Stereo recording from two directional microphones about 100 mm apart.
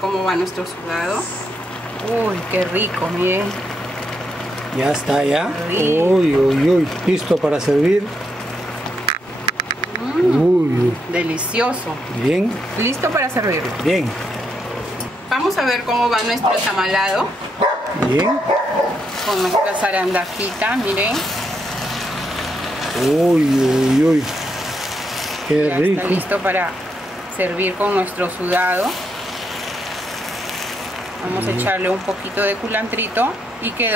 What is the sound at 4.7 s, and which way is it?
Speech, 5° right (ahead or behind).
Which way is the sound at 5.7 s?
25° right (ahead or behind).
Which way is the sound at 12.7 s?
25° right (ahead or behind).